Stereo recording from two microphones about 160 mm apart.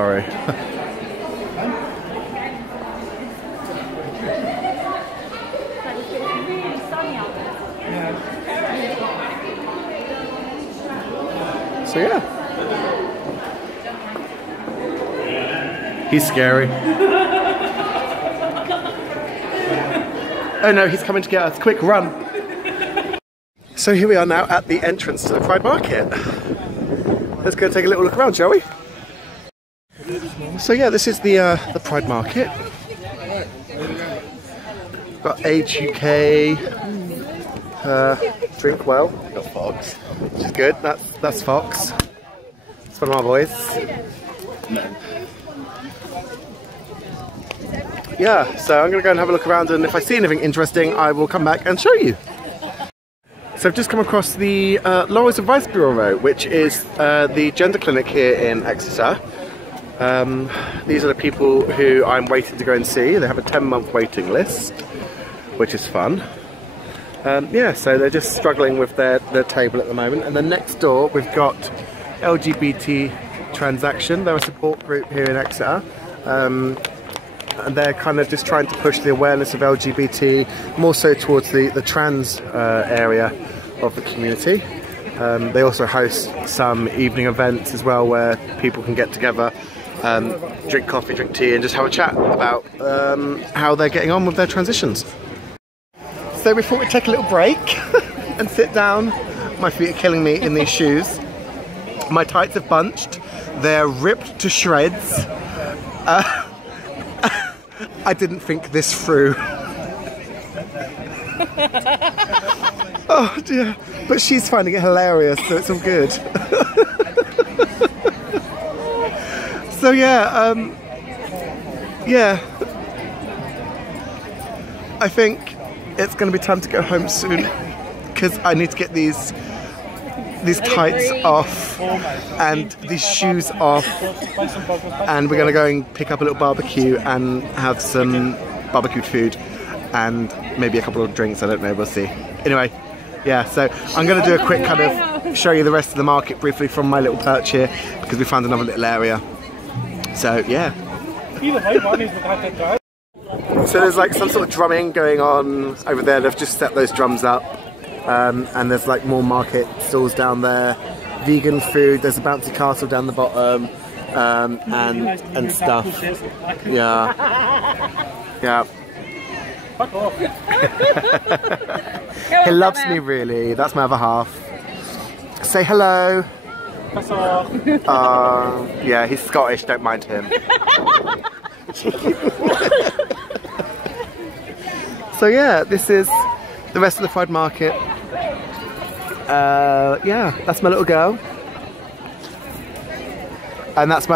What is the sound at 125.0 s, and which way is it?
Speech, 5° right (ahead or behind).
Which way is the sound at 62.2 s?
15° right (ahead or behind).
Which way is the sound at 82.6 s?
10° right (ahead or behind).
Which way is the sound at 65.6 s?
10° right (ahead or behind).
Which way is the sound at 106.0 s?
5° right (ahead or behind).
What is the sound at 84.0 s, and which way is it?
Speech, 30° right (ahead or behind).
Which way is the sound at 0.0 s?
10° right (ahead or behind).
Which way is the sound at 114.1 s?
20° left (ahead or behind).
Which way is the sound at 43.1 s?
10° right (ahead or behind).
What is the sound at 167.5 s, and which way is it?
Speech, 55° right (ahead or behind).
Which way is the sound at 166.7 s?
30° right (ahead or behind).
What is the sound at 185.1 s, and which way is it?
Speech, 5° left (ahead or behind).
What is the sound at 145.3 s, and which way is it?
Speech, 15° right (ahead or behind).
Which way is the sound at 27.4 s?
10° left (ahead or behind).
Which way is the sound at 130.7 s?
Centre (ahead or behind).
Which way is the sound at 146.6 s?
15° right (ahead or behind).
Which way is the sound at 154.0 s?
Centre (ahead or behind).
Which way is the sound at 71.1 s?
10° right (ahead or behind).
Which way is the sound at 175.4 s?
25° right (ahead or behind).